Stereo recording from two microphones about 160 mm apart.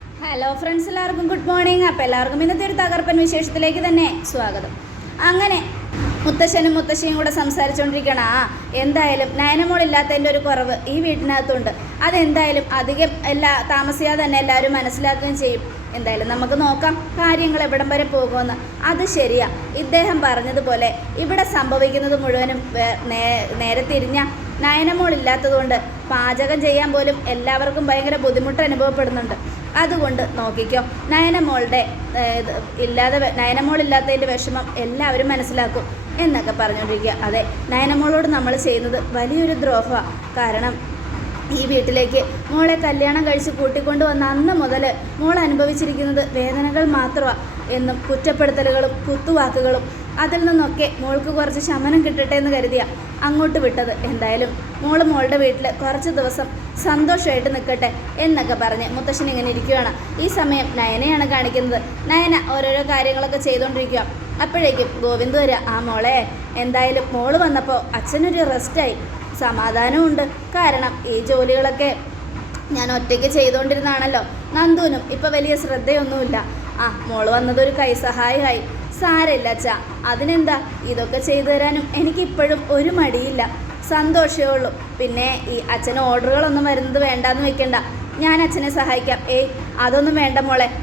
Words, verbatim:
Hello friends, എല്ലാവർക്കും good morning. അപ്പോൾ എല്ലാവർക്കും ഇന്നത്തെ ഒരു തകർപ്പൻ വിശേഷത്തിലേക്ക് തന്നെ സ്വാഗതം. അങ്ങനെ മുത്തശ്ശനും മുത്തശ്ശിയും കൂടെ സംസാരിച്ചുകൊണ്ടിരിക്കണം. ആ എന്തായാലും നയനമോളില്ലാത്തതിൻ്റെ ഒരു കുറവ് ഈ വീട്ടിനകത്തുണ്ട്. അതെന്തായാലും അധികം എല്ലാ താമസിയാതെ തന്നെ എല്ലാവരും മനസ്സിലാക്കുകയും ചെയ്യും. എന്തായാലും നമുക്ക് നോക്കാം കാര്യങ്ങൾ എവിടം വരെ പോകുമെന്ന്. അത് ശരിയാ, ഇദ്ദേഹം പറഞ്ഞതുപോലെ ഇവിടെ സംഭവിക്കുന്നത് മുഴുവനും നേരെ തിരിഞ്ഞ നയനമോളില്ലാത്തതുകൊണ്ട് പാചകം ചെയ്യാൻ പോലും എല്ലാവർക്കും ഭയങ്കര ബുദ്ധിമുട്ട് അനുഭവപ്പെടുന്നുണ്ട്. അതുകൊണ്ട് നോക്കിക്കോ, നയനമോളുടെ ഇല്ലാതെ നയനമോളില്ലാത്തതിൻ്റെ വിഷമം എല്ലാവരും മനസ്സിലാക്കും എന്നൊക്കെ പറഞ്ഞുകൊണ്ടിരിക്കുക. അതെ, നയനമോളോട് നമ്മൾ ചെയ്യുന്നത് വലിയൊരു ദ്രോഹമാണ്. കാരണം ഈ വീട്ടിലേക്ക് മോളെ കല്യാണം കഴിച്ച് കൂട്ടിക്കൊണ്ട് വന്ന അന്ന് മുതൽ മോൾ അനുഭവിച്ചിരിക്കുന്നത് വേദനകൾ മാത്രമാണ് എന്നും കുറ്റപ്പെടുത്തലുകളും കുത്തുവാക്കുകളും അതിൽ നിന്നൊക്കെ മോൾക്ക് കുറച്ച് ശമനം കിട്ടട്ടെ എന്ന് കരുതിയ അങ്ങോട്ട് വിട്ടത്. എന്തായാലും മോള് മോളുടെ വീട്ടിൽ കുറച്ച് ദിവസം സന്തോഷമായിട്ട് നിൽക്കട്ടെ എന്നൊക്കെ പറഞ്ഞ് മുത്തശ്ശൻ ഇങ്ങനെ ഇരിക്കുകയാണ്. ഈ സമയം നയനയാണ് കാണിക്കുന്നത്. നയന ഓരോരോ കാര്യങ്ങളൊക്കെ ചെയ്തുകൊണ്ടിരിക്കുക. അപ്പോഴേക്കും ഗോവിന്ദ് വരിക. ആ മോളെ, എന്തായാലും മോള് വന്നപ്പോൾ അച്ഛനൊരു റെസ്റ്റായി, സമാധാനമുണ്ട്. കാരണം ഈ ജോലികളൊക്കെ ഞാൻ ഒറ്റയ്ക്ക് ചെയ്തുകൊണ്ടിരുന്നതാണല്ലോ. നന്ദുവിനും ഇപ്പോൾ വലിയ ശ്രദ്ധയൊന്നുമില്ല. ആ മോള് വന്നതൊരു കൈസഹായമായി. സാരമില്ല അച്ഛാ, അതിനെന്താ, ഇതൊക്കെ ചെയ്തു തരാനും എനിക്കിപ്പോഴും ഒരു മടിയില്ല, സന്തോഷമേ ഉള്ളൂ. പിന്നെ ഈ അച്ഛന് ഓർഡറുകളൊന്നും വരുന്നത് വേണ്ടാന്ന് വെക്കണ്ട, ഞാൻ അച്ഛനെ സഹായിക്കാം. ഏയ് അതൊന്നും വേണ്ട മോളെ,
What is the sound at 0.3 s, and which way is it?
A woman's voice, 20° left (ahead or behind).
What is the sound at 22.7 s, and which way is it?
A woman's voice, 15° left (ahead or behind).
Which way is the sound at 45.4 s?
20° left (ahead or behind).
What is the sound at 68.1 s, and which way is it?
A woman's voice, 15° left (ahead or behind).